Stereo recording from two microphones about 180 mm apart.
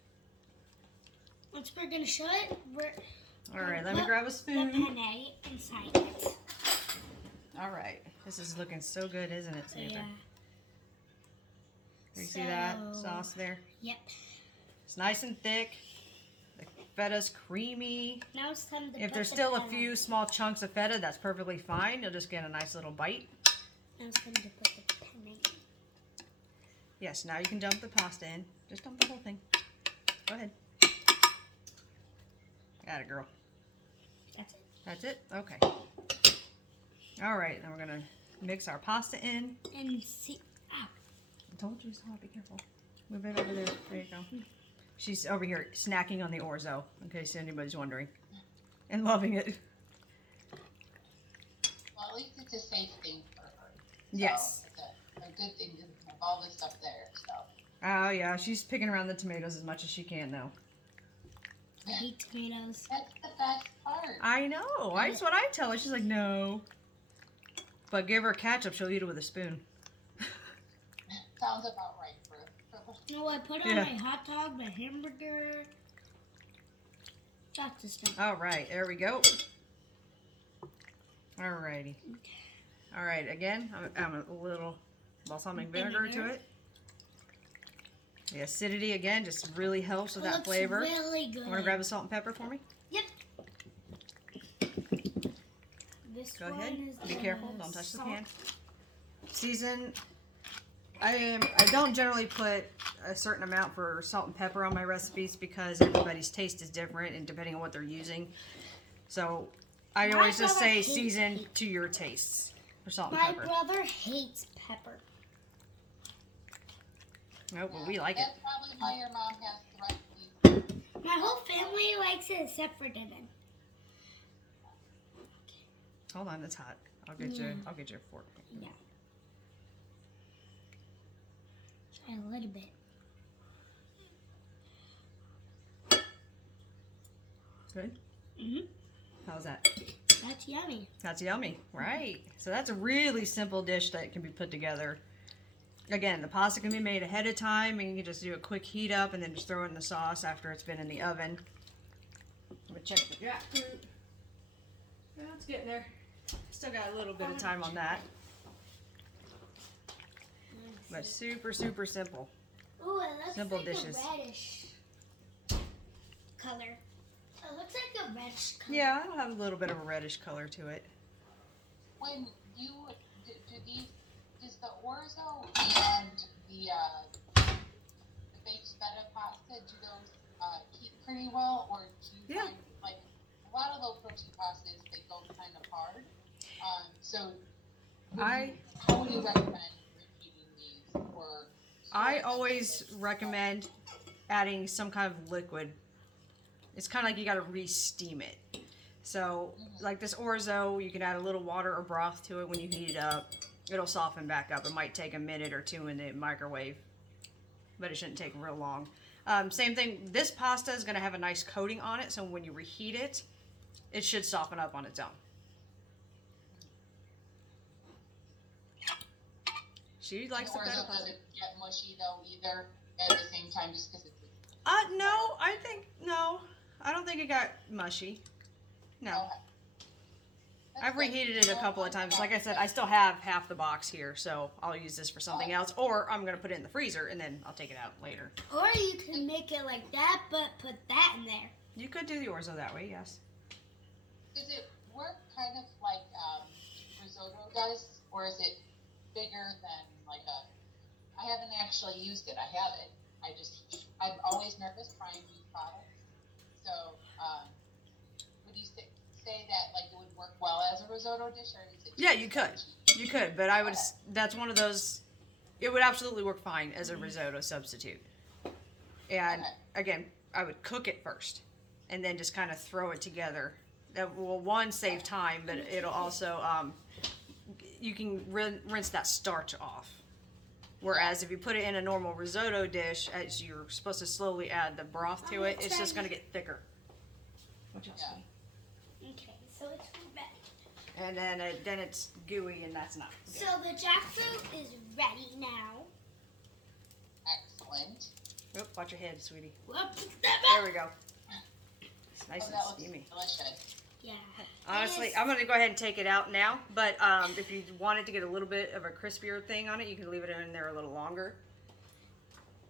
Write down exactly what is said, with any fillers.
Once we're gonna shut it, we're all right. Let me grab a spoon. The penne inside it. All right. This is looking so good, isn't it, Samantha? Yeah. You so, see that sauce there? Yep. It's nice and thick. The feta's creamy. Now it's time to If put there's the still feta. a few small chunks of feta, that's perfectly fine. You'll just get a nice little bite. Now it's time to put the penne. Yes, now you can dump the pasta in. Just dump the whole thing. Go ahead. Got it, girl. That's it. That's it? Okay. All right, then we're going to mix our pasta in. And see. Ow. I told you so. Be careful. Move it over there. There you go. She's over here snacking on the orzo, in case anybody's wondering. And loving it. Well, at least it's a safe thing for her. So yes. It's a, a good thing to have all this stuff there. So. Oh, yeah. She's picking around the tomatoes as much as she can, though. I hate tomatoes. That's the best part. I know. That's what I tell her. She's like, no. But give her ketchup, she'll eat it with a spoon. Sounds about right for her. No, I put on yeah. my hot dog, my hamburger. Lots of stuff. All right, there we go. All righty. All right, again, I'm, I'm a little balsamic vinegar, vinegar to it. The acidity, again, just really helps with it that flavor. Really good. Want to grab a salt and pepper for me? Yep. This Go ahead. Be careful. Don't touch salt. the pan. Season. I am. I don't generally put a certain amount for salt and pepper on my recipes because everybody's taste is different and depending on what they're using. So I my always just say season it. to your tastes for salt and my pepper. My brother hates pepper. No, but we like That's it. That's probably why your mom has the right food. My whole family likes it except for Dylan. Hold on, it's hot. I'll get yeah. you. I'll get your fork. Yeah. Try a little bit. Good. Mhm. How's that? That's yummy. That's yummy, right? So that's a really simple dish that can be put together. Again, the pasta can be made ahead of time, and you can just do a quick heat up and then just throw in the sauce after it's been in the oven. I'm gonna check the jackfruit. Yeah, it's getting there. Still got a little bit of time on that. But super, super simple. Ooh, it looks simple like dishes. a reddish color. It looks like a reddish color. Yeah, it'll have a little bit of a reddish color to it. when you do, do these, does the orzo and the uh, the baked feta pasta, do those uh, keep pretty well, or do you yeah. find like a lot of low protein pastas, they go kind of hard? Um, so I how would you recommend repeating these? Or I always recommend adding some kind of liquid. It's kind of like you got to re-steam it. So, mm-hmm. like this orzo, you can add a little water or broth to it when you heat it up. It'll soften back up. It might take a minute or two in the microwave, but it shouldn't take real long. Um, same thing, this pasta is going to have a nice coating on it, so when you reheat it, it should soften up on its own. She likes the feta pasta. Doesn't get mushy though either at the same time, just because it's. Uh, no, I think no. I don't think it got mushy. No. Okay. I've reheated it a couple of times. Like I said, I still have half the box here, so I'll use this for something else. Or I'm going to put it in the freezer, and then I'll take it out later. Or you can make it like that, but put that in there. You could do the orzo that way, yes. Does it work kind of like um, risotto does? Or is it bigger than like a... I haven't actually used it. I have it. I just... I'm always nervous trying new products. So, um, would you say... say that like it would work well as a risotto dish, or is it yeah you could you could but I would okay. that's one of those, it would absolutely work fine as a risotto substitute. And okay. again, I would cook it first and then just kind of throw it together. That will one save time, but it'll also um you can rinse that starch off, whereas if you put it in a normal risotto dish, as you're supposed to slowly add the broth to it, it's just going to get thicker. Watch out, yeah. Okay, so it's ready. And then it, then it's gooey, and that's not good. So the jackfruit is ready now. Excellent. Oop, watch your head, sweetie. Whoops. There we go. It's nice oh, and steamy. Delicious. Yeah. Honestly, I'm going to go ahead and take it out now, but um, if you wanted to get a little bit of a crispier thing on it, you can leave it in there a little longer.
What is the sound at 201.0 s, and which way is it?
A woman's voice, centre (ahead or behind).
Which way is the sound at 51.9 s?
20° left (ahead or behind).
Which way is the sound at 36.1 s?
35° right (ahead or behind).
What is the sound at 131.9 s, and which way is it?
A woman's voice, 25° left (ahead or behind).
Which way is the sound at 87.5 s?
15° left (ahead or behind).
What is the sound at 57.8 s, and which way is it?
Speech, 10° left (ahead or behind).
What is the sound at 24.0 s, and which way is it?
Speech, 25° left (ahead or behind).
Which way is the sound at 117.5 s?
5° right (ahead or behind).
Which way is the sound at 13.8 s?
25° left (ahead or behind).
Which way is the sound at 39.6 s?
30° left (ahead or behind).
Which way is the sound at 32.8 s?
5° right (ahead or behind).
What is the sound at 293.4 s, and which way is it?
A woman's voice, 40° left (ahead or behind).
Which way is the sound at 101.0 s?
20° right (ahead or behind).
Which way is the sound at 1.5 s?
30° left (ahead or behind).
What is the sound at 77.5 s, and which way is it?
Speech, 30° left (ahead or behind).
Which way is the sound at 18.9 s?
10° left (ahead or behind).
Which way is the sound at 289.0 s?
40° right (ahead or behind).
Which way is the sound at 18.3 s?
30° left (ahead or behind).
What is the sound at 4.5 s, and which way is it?
A woman's voice, 30° left (ahead or behind).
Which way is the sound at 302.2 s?
10° right (ahead or behind).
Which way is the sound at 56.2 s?
20° left (ahead or behind).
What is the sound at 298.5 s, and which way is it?
Speech, 5° right (ahead or behind).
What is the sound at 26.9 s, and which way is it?
Speech, centre (ahead or behind).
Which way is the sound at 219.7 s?
Centre (ahead or behind).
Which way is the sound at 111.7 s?
10° right (ahead or behind).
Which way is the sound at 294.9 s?
25° left (ahead or behind).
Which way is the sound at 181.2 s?
20° left (ahead or behind).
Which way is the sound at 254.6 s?
20° left (ahead or behind).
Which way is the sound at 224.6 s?
Centre (ahead or behind).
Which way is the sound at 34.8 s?
5° right (ahead or behind).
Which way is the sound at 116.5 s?
15° left (ahead or behind).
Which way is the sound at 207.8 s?
Centre (ahead or behind).